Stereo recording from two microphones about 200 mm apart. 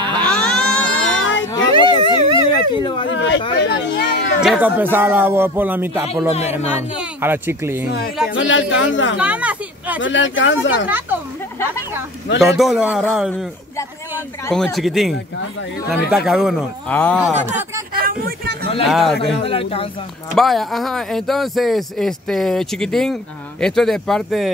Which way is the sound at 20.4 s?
Centre (ahead or behind).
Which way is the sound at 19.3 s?
30° left (ahead or behind).